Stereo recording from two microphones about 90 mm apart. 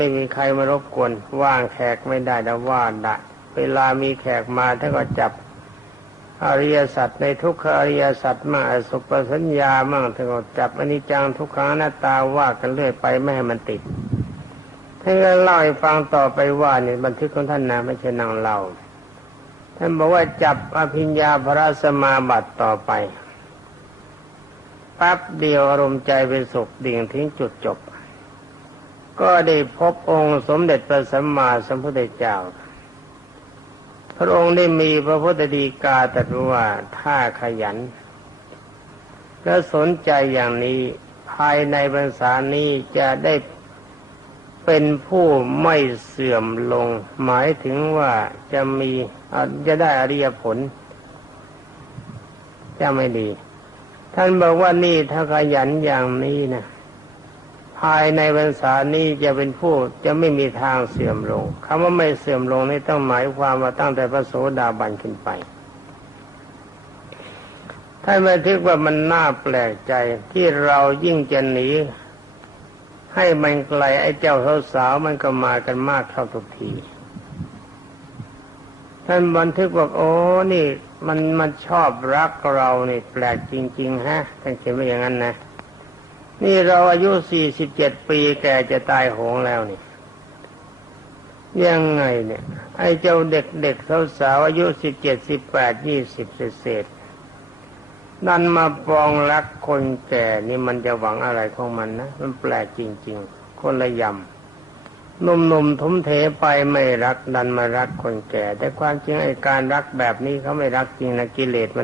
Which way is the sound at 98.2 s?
35° right (ahead or behind).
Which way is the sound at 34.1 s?
45° right (ahead or behind).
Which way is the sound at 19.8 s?
35° right (ahead or behind).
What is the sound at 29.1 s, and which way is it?
A man's voice, 35° right (ahead or behind).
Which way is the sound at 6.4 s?
35° right (ahead or behind).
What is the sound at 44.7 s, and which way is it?
A man's voice, 35° right (ahead or behind).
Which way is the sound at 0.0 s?
45° right (ahead or behind).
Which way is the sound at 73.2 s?
35° right (ahead or behind).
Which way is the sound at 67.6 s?
40° right (ahead or behind).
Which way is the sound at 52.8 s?
40° right (ahead or behind).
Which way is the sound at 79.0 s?
35° right (ahead or behind).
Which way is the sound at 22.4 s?
30° right (ahead or behind).